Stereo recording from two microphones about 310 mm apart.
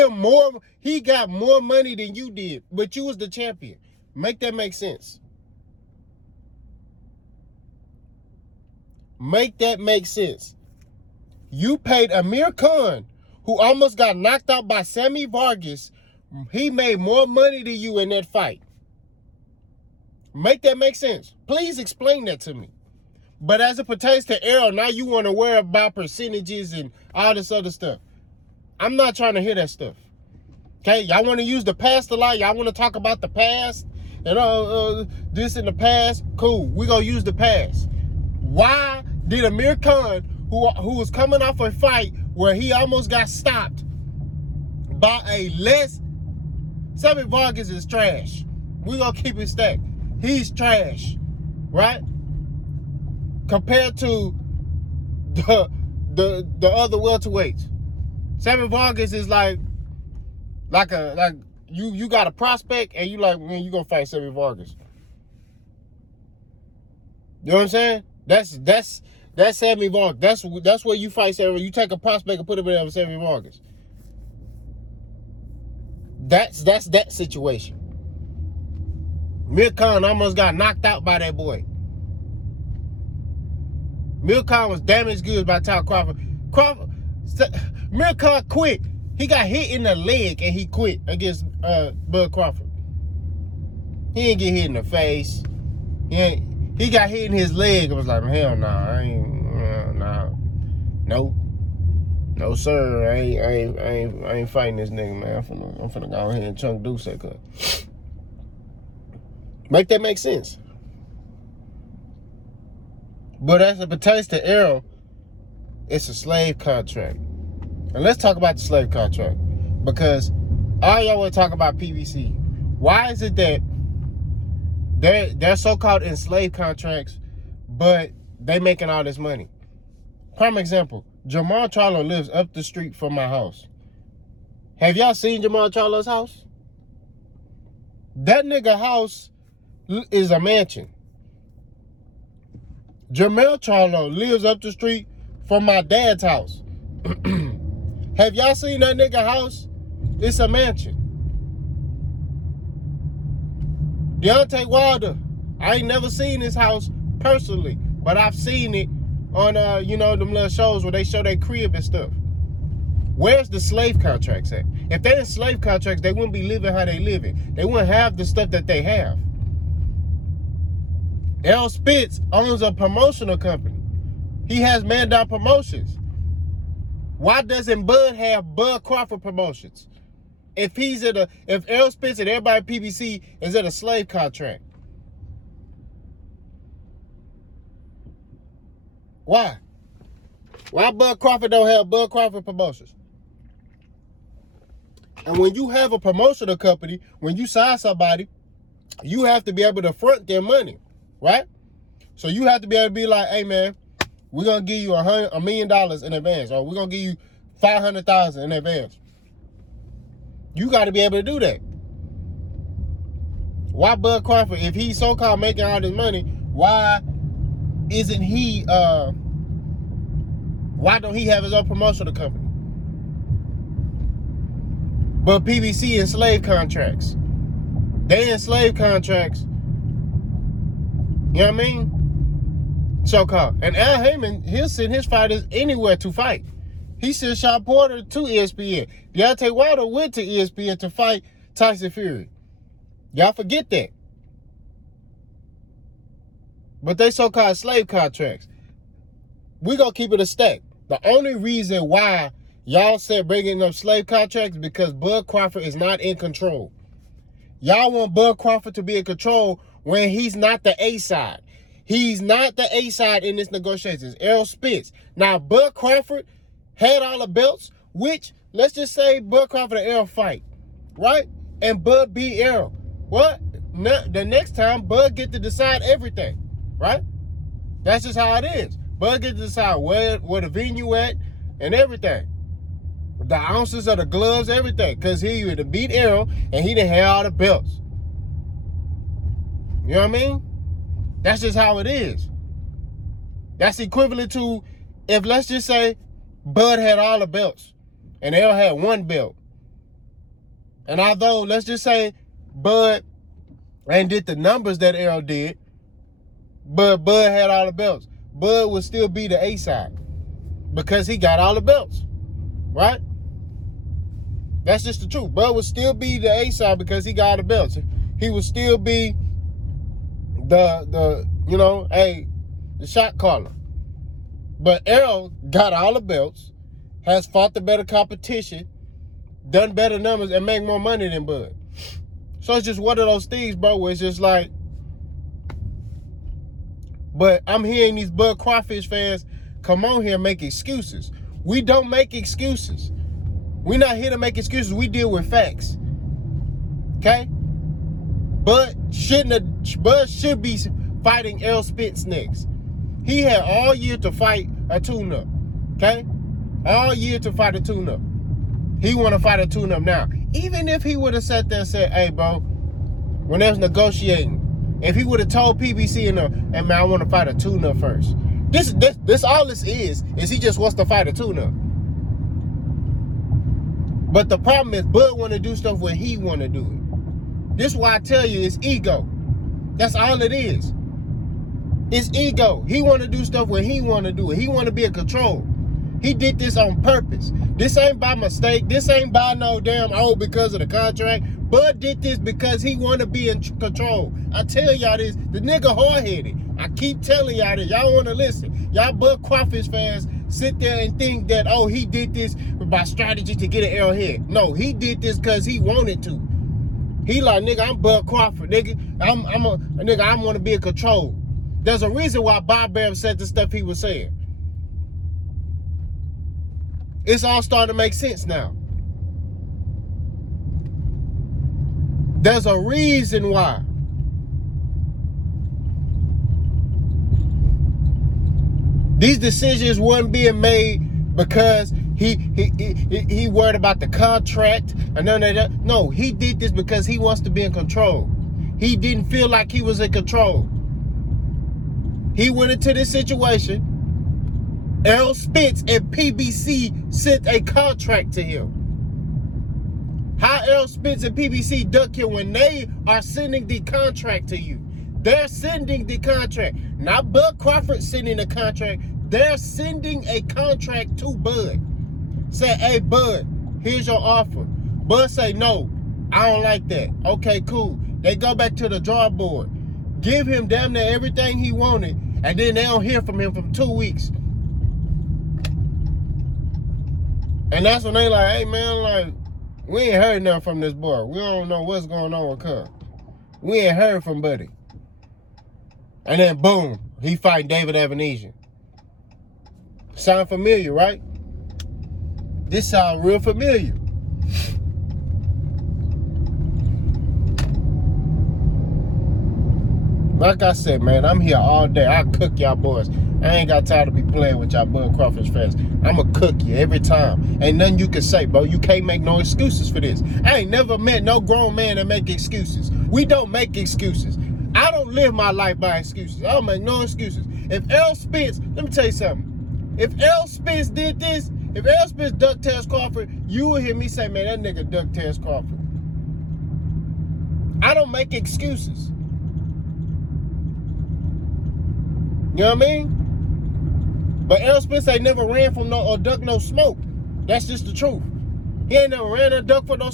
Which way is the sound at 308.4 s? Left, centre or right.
Right.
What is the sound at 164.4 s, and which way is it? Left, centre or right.
Speech, right.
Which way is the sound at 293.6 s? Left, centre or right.
Right.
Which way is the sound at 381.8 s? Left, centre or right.
Centre.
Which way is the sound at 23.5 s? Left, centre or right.
Right.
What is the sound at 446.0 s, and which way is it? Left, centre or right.
A woman's voice, right.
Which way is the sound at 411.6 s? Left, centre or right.
Right.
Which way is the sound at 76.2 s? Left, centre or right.
Centre.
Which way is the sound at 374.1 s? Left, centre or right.
Right.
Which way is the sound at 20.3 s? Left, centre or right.
Centre.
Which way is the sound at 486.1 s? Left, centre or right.
Centre.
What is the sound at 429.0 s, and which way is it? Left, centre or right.
A man's voice, right.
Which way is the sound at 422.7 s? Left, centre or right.
Right.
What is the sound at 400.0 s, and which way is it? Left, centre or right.
Speech, right.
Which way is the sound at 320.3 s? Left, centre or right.
Centre.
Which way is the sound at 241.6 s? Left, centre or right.
Right.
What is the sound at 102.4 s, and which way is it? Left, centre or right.
Speech, right.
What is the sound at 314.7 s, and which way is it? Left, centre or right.
Speech, centre.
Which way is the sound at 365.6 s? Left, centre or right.
Right.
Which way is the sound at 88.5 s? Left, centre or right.
Right.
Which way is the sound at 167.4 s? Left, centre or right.
Right.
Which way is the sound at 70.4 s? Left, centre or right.
Centre.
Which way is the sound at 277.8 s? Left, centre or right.
Right.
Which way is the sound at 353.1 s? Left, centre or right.
Right.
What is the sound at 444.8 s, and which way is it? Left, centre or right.
Speech, right.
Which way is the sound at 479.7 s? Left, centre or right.
Right.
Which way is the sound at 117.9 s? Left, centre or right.
Centre.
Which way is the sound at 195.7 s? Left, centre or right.
Centre.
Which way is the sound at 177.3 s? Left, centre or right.
Right.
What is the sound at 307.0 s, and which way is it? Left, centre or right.
Speech, right.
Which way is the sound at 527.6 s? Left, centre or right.
Centre.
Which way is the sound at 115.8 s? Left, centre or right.
Centre.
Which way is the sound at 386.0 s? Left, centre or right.
Right.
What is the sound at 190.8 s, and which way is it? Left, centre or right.
A man's voice, right.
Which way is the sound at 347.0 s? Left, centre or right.
Centre.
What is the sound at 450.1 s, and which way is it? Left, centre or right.
A woman's voice, right.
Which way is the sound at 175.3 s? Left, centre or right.
Right.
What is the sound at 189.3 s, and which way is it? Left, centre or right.
A man's voice, centre.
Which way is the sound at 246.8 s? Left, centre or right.
Right.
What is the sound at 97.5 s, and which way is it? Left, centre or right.
Speech, right.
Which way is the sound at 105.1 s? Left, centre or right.
Right.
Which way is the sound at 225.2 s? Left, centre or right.
Right.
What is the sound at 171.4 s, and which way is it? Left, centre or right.
Speech, right.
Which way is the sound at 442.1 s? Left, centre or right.
Right.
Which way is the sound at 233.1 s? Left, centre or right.
Right.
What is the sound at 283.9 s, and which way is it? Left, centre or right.
Speech, right.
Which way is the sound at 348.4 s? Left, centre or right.
Centre.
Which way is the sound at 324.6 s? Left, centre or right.
Centre.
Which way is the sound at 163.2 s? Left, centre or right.
Right.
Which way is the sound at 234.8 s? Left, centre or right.
Right.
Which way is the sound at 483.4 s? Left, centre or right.
Right.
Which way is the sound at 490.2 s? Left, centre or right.
Right.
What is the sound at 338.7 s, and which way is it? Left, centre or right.
A man's voice, right.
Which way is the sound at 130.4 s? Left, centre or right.
Right.